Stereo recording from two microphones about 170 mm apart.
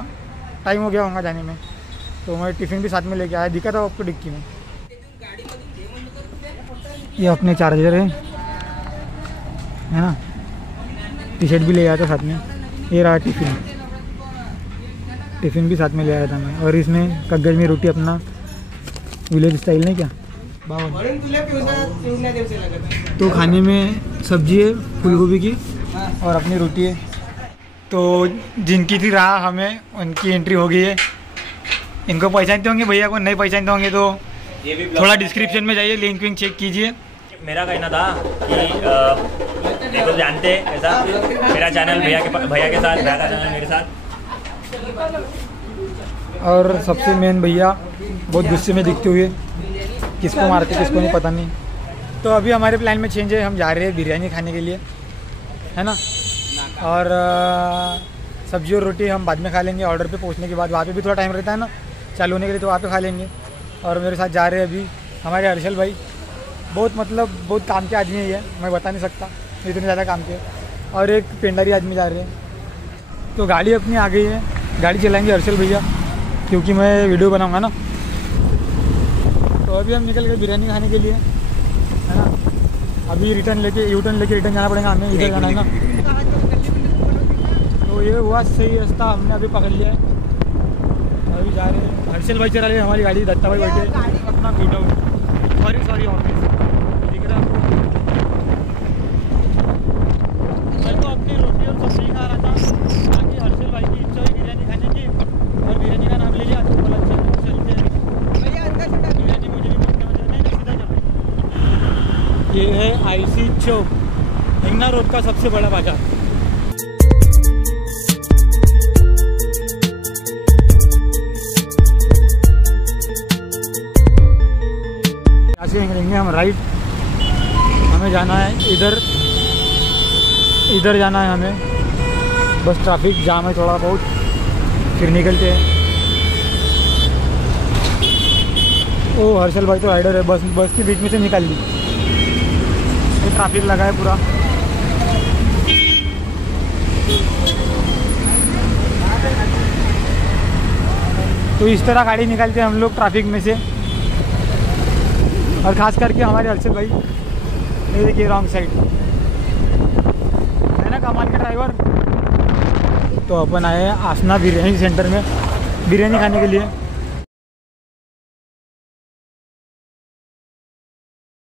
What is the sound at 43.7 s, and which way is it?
Speech, 60° right (ahead or behind).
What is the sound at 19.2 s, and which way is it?
Speech, 10° right (ahead or behind).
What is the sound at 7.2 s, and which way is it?
Speech, 5° right (ahead or behind).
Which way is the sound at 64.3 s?
Centre (ahead or behind).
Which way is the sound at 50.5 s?
5° right (ahead or behind).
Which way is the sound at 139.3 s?
20° left (ahead or behind).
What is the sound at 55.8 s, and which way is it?
Speech, 5° left (ahead or behind).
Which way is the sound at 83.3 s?
15° left (ahead or behind).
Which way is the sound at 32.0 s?
Centre (ahead or behind).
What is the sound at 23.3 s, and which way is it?
Speech, centre (ahead or behind).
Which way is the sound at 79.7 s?
20° left (ahead or behind).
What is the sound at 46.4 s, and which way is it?
A man's voice, 10° right (ahead or behind).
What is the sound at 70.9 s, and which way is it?
Speech, 10° left (ahead or behind).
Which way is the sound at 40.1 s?
5° left (ahead or behind).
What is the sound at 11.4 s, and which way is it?
Speech, 5° right (ahead or behind).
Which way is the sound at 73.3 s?
10° right (ahead or behind).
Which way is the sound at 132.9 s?
30° left (ahead or behind).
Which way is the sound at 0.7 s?
Centre (ahead or behind).